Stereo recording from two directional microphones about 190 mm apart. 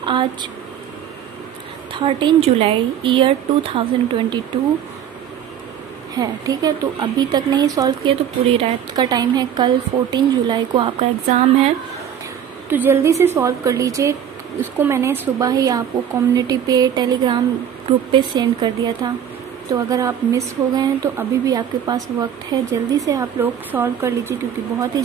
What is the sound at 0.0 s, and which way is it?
Speech, 25° right (ahead or behind).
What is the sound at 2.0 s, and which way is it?
Speech, 25° right (ahead or behind).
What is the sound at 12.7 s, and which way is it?
A woman's voice, 10° right (ahead or behind).